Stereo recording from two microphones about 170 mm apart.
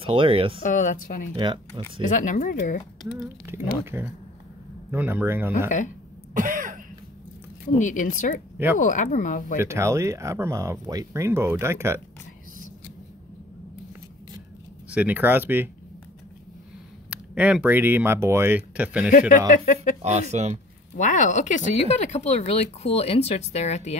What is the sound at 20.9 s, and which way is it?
Speech, 45° left (ahead or behind).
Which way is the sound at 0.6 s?
45° left (ahead or behind).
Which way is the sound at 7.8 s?
50° left (ahead or behind).